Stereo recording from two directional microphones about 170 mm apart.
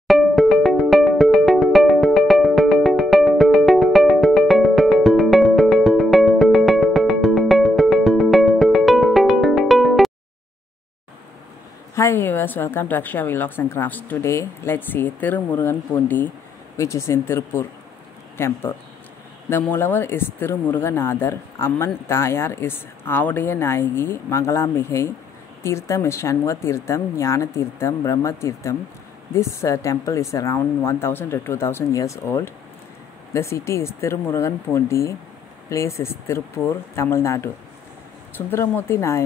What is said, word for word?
Hi viewers, welcome to Akshaya Vlogs and Crafts. Today, let's see Thirumurugan Pondi, which is in Tirupur temple. The Mulavar is Thirumuruganadhar, Amman Tayar is Avadaya Nayagi, Mangalambigai, Tirtham is Shanmuga Tirtham, Jnana Tirtham, Brahma Tirtham. This uh, temple is around one thousand to two thousand years old. The city is Thirumurugan Pondi, place is Tirupur, Tamil Nadu. Sundaramurthy Nayak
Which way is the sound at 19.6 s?
10° left (ahead or behind).